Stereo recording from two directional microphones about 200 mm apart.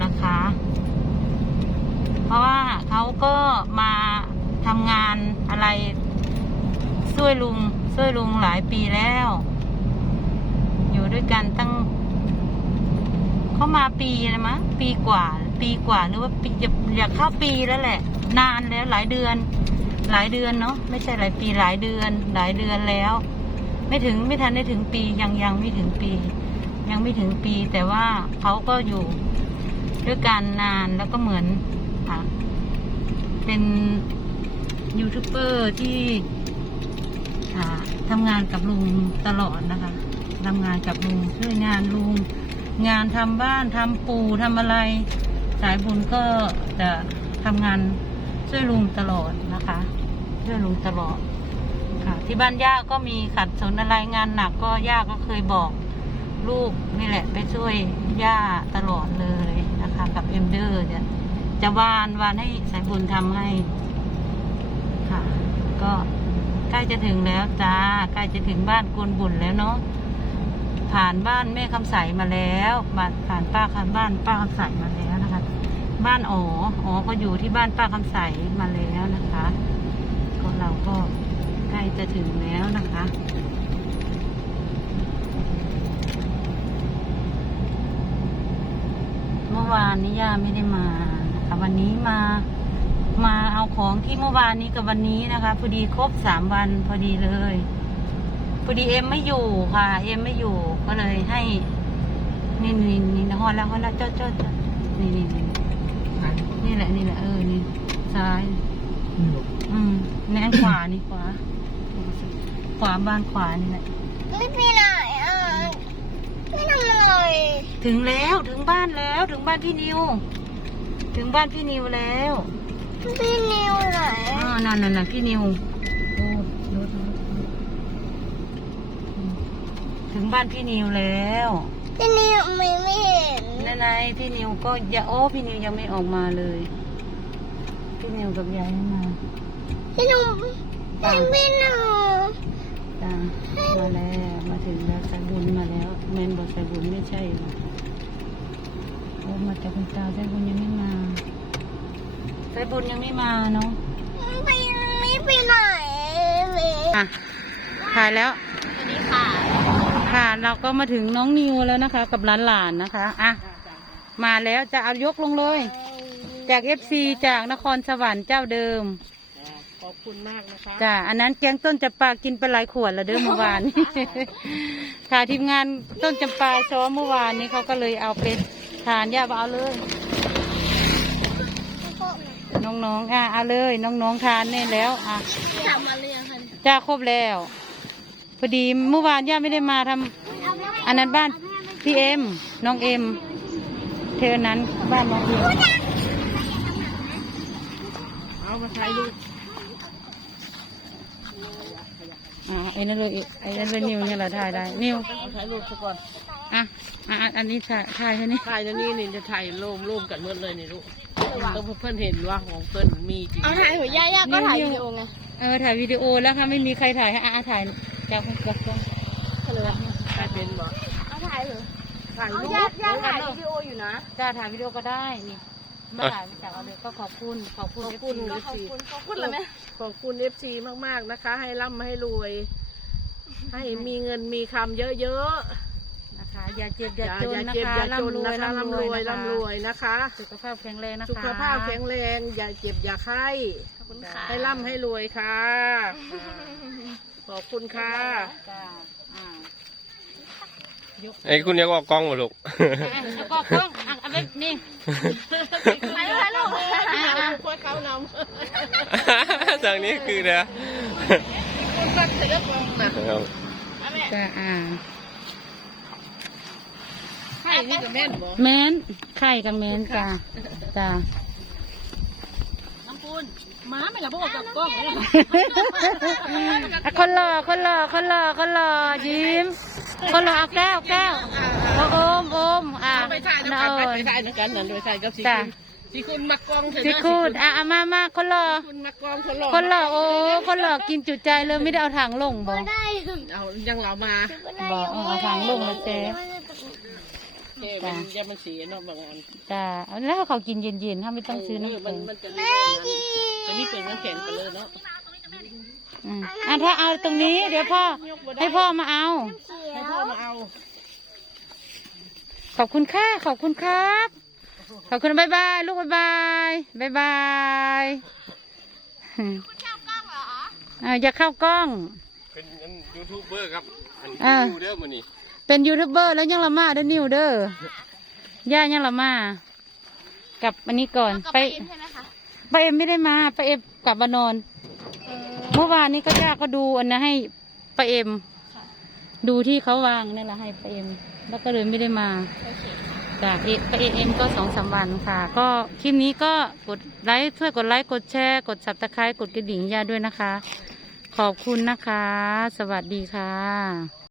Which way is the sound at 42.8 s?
Centre (ahead or behind).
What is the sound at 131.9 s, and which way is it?
A child's voice, 50° right (ahead or behind).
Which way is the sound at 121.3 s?
5° left (ahead or behind).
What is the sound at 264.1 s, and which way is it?
Speech, 50° left (ahead or behind).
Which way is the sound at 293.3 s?
45° right (ahead or behind).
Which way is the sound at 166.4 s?
15° right (ahead or behind).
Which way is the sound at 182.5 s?
10° right (ahead or behind).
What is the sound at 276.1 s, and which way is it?
Speech, 55° right (ahead or behind).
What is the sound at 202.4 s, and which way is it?
Speech, 30° right (ahead or behind).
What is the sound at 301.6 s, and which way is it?
Speech, 25° right (ahead or behind).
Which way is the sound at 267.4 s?
25° right (ahead or behind).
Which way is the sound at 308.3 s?
5° right (ahead or behind).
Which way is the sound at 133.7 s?
15° right (ahead or behind).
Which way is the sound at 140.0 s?
50° right (ahead or behind).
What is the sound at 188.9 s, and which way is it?
A man's voice, centre (ahead or behind).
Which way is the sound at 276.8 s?
5° right (ahead or behind).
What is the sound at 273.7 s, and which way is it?
A woman's voice, 20° right (ahead or behind).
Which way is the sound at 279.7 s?
15° right (ahead or behind).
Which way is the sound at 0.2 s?
5° left (ahead or behind).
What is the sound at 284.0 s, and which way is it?
Speech, 45° right (ahead or behind).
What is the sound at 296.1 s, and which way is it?
Speech, 15° right (ahead or behind).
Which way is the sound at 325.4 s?
20° right (ahead or behind).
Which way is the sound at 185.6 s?
55° left (ahead or behind).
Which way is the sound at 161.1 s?
25° right (ahead or behind).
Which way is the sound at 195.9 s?
45° left (ahead or behind).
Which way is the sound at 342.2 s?
50° right (ahead or behind).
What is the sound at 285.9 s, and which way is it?
A woman's voice, 50° right (ahead or behind).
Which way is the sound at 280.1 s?
5° right (ahead or behind).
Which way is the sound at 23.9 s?
5° left (ahead or behind).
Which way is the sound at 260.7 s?
25° left (ahead or behind).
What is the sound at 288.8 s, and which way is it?
Speech, 45° right (ahead or behind).